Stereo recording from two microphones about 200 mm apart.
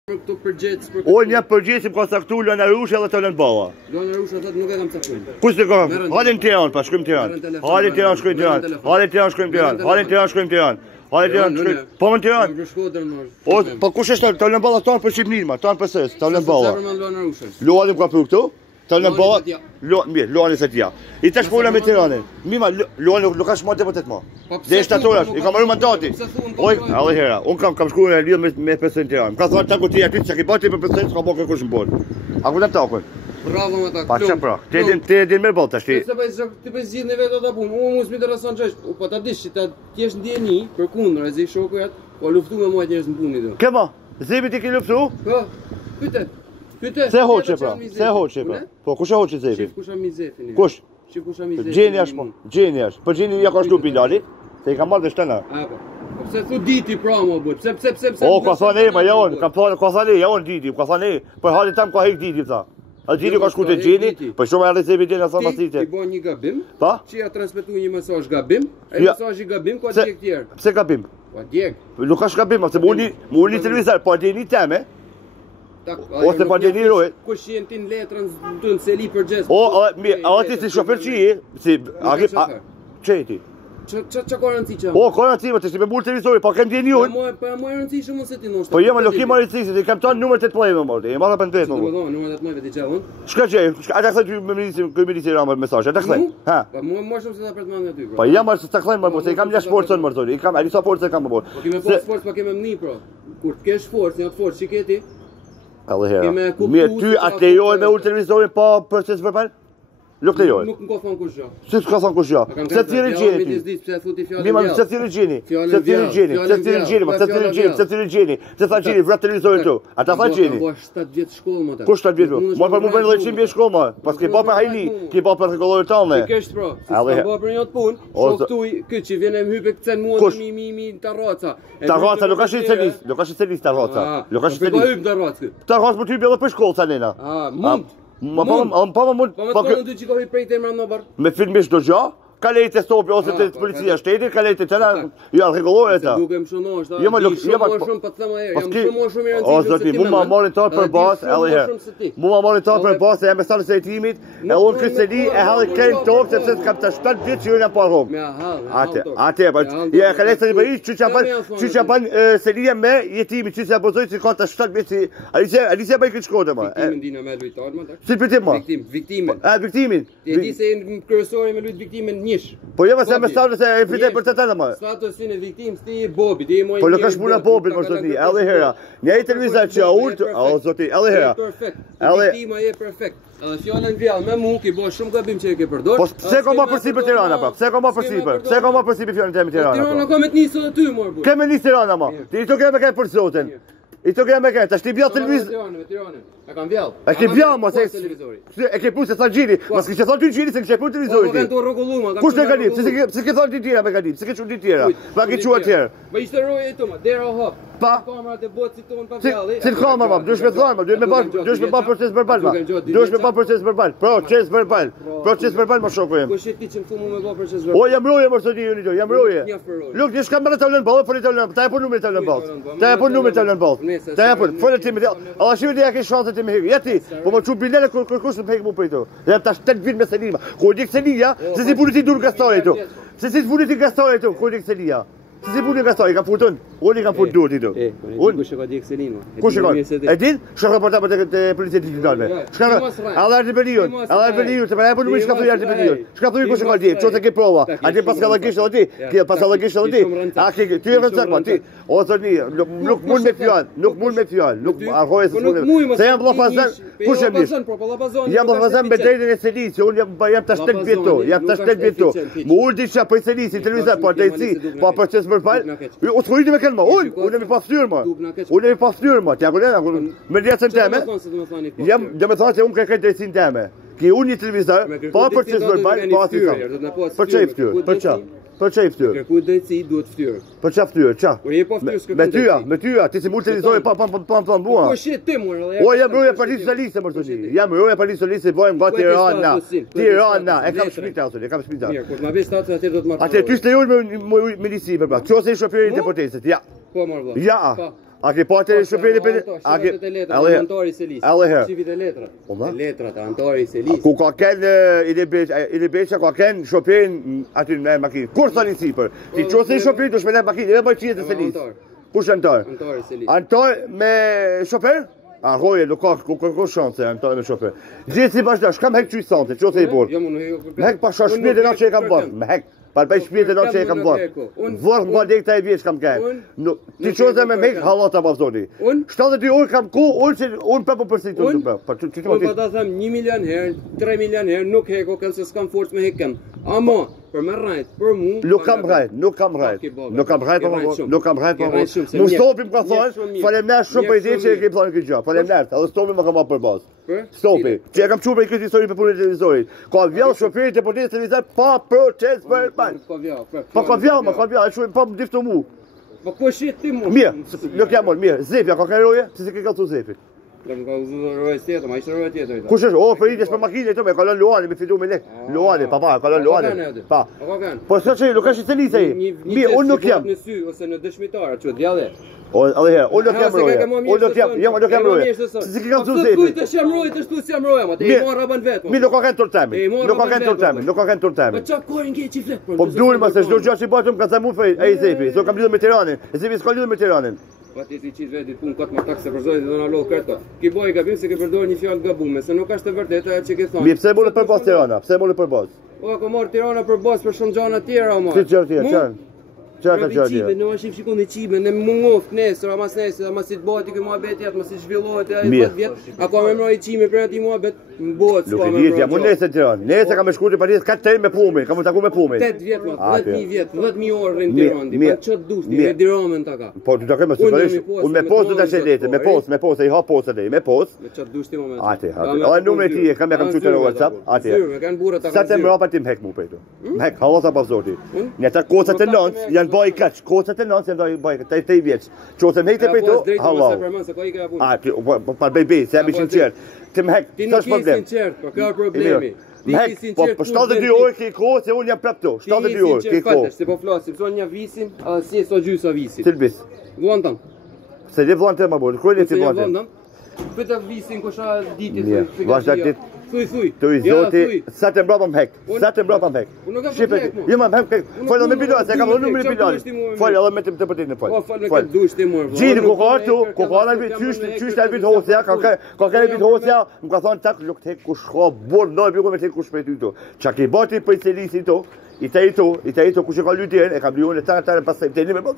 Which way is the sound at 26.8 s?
30° right (ahead or behind).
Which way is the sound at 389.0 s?
40° right (ahead or behind).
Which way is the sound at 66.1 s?
55° right (ahead or behind).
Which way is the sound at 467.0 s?
35° right (ahead or behind).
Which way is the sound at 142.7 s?
30° right (ahead or behind).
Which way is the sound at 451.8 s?
40° right (ahead or behind).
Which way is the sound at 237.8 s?
35° right (ahead or behind).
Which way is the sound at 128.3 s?
30° right (ahead or behind).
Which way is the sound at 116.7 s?
55° right (ahead or behind).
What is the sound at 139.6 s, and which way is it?
A man's voice, 55° right (ahead or behind).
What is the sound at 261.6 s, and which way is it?
A man's voice, 45° right (ahead or behind).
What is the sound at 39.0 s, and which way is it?
Speech, 40° right (ahead or behind).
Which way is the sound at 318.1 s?
35° right (ahead or behind).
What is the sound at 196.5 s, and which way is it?
A man's voice, 30° right (ahead or behind).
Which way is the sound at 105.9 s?
25° right (ahead or behind).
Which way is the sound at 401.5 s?
55° right (ahead or behind).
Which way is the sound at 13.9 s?
15° right (ahead or behind).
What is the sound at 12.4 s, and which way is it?
Speech, 55° right (ahead or behind).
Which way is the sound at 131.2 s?
60° right (ahead or behind).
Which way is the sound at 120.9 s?
50° right (ahead or behind).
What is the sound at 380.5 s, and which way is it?
A man's voice, 40° right (ahead or behind).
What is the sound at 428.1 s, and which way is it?
A man's voice, 45° right (ahead or behind).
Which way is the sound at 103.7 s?
40° right (ahead or behind).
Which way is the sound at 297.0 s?
40° right (ahead or behind).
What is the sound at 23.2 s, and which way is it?
A man's voice, 15° left (ahead or behind).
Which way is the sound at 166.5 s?
40° right (ahead or behind).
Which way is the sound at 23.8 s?
15° left (ahead or behind).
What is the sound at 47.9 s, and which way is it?
Speech, 35° right (ahead or behind).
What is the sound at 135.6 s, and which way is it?
A man's voice, 35° right (ahead or behind).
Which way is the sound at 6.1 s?
35° right (ahead or behind).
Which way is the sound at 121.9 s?
35° right (ahead or behind).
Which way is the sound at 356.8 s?
40° right (ahead or behind).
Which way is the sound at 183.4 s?
30° right (ahead or behind).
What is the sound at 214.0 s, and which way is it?
Speech, 45° right (ahead or behind).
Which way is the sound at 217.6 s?
40° right (ahead or behind).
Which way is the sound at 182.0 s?
40° right (ahead or behind).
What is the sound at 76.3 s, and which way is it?
A man's voice, 35° right (ahead or behind).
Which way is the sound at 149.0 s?
50° right (ahead or behind).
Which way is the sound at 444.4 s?
40° right (ahead or behind).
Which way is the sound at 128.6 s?
50° right (ahead or behind).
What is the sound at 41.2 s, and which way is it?
Speech, 45° right (ahead or behind).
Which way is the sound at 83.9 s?
45° right (ahead or behind).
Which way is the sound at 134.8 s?
45° right (ahead or behind).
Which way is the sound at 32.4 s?
15° right (ahead or behind).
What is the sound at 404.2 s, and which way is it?
A man's voice, 45° right (ahead or behind).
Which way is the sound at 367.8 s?
35° right (ahead or behind).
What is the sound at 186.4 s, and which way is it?
A man's voice, 40° right (ahead or behind).